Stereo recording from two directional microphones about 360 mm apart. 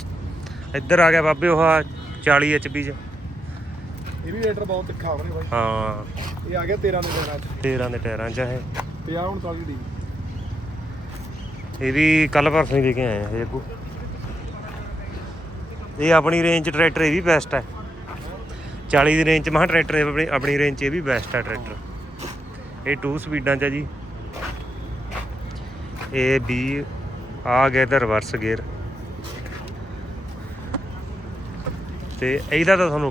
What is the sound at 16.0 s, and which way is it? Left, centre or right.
Speech, centre.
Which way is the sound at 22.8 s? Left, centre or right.
Centre.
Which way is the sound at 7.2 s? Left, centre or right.
Centre.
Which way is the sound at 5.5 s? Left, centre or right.
Centre.